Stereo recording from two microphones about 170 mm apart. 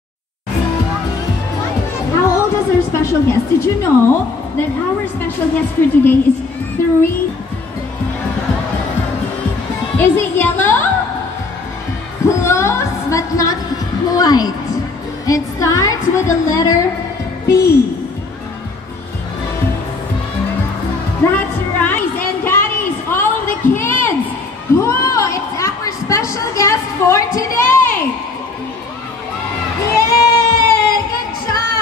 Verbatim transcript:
How old is our special guest? Did you know that our special guest for today is three? Is it yellow? Close, but not quite. It starts with the letter B. That's right, and daddies, all of the kids. Oh, it's our special guest for today.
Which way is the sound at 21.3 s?
10° left (ahead or behind).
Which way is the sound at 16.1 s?
20° left (ahead or behind).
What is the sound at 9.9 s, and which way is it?
Speech, 10° left (ahead or behind).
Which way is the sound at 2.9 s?
15° left (ahead or behind).